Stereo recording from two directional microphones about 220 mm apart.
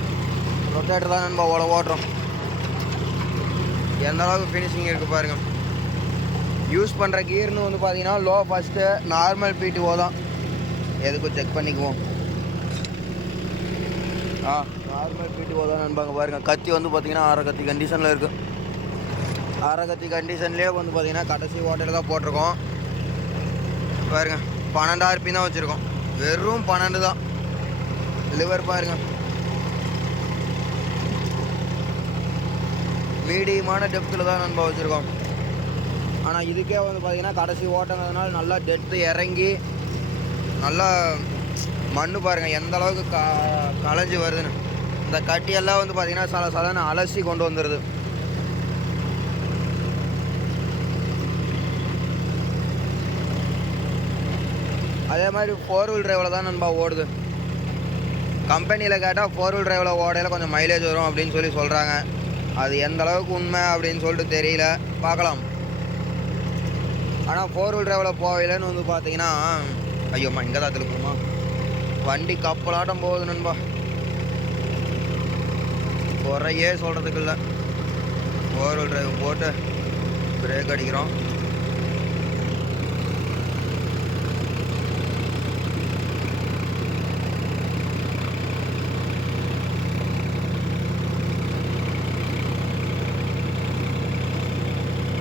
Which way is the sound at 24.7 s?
10° right (ahead or behind).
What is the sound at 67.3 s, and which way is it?
Speech, 25° right (ahead or behind).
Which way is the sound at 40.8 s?
5° right (ahead or behind).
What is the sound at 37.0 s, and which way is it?
Speech, 35° right (ahead or behind).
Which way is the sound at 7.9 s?
20° right (ahead or behind).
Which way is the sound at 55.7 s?
10° right (ahead or behind).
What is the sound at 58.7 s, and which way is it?
Speech, 15° right (ahead or behind).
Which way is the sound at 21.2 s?
30° right (ahead or behind).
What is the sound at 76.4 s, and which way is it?
Speech, 10° right (ahead or behind).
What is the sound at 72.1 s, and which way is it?
Speech, 15° right (ahead or behind).